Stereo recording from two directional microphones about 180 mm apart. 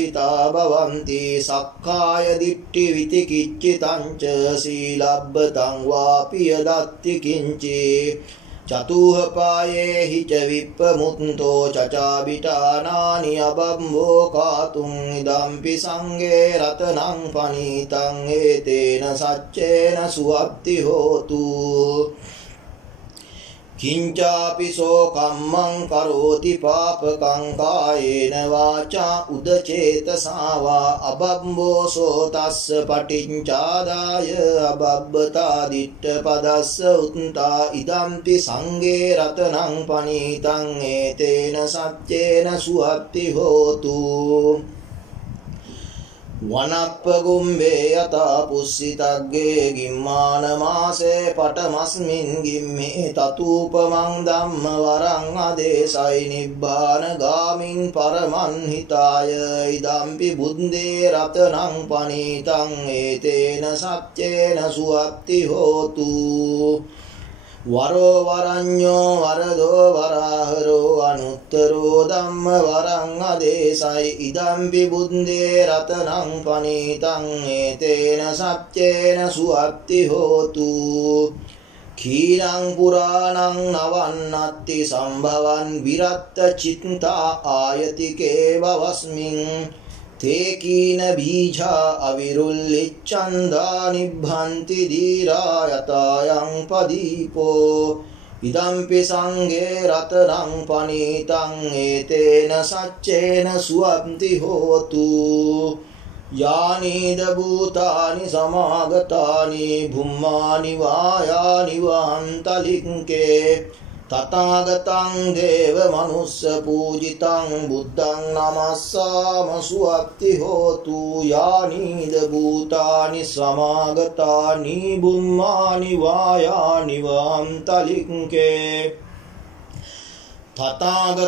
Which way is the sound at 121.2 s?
30° right (ahead or behind).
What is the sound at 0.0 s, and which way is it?
Mantra, 35° right (ahead or behind).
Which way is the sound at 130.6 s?
35° right (ahead or behind).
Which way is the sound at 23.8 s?
35° right (ahead or behind).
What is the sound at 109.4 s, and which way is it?
Mantra, 30° right (ahead or behind).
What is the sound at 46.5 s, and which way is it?
Mantra, 35° right (ahead or behind).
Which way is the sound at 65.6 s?
30° right (ahead or behind).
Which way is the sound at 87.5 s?
30° right (ahead or behind).